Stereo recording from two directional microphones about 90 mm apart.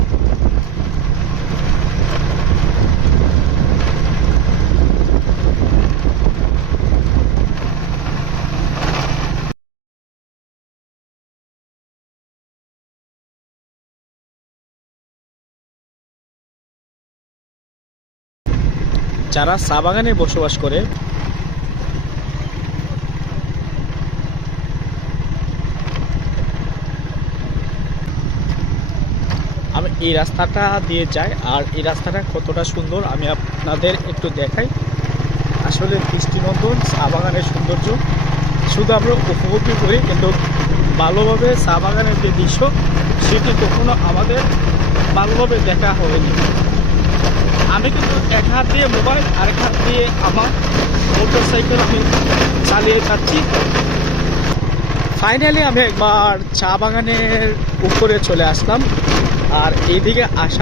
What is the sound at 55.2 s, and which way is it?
Speech, 40° left (ahead or behind).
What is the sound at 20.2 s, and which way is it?
Speech, 80° left.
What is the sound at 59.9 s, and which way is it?
Speech, 55° left (ahead or behind).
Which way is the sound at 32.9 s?
80° left.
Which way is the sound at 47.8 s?
90° left.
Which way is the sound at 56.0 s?
50° left (ahead or behind).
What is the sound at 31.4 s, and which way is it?
Speech, 70° left (ahead or behind).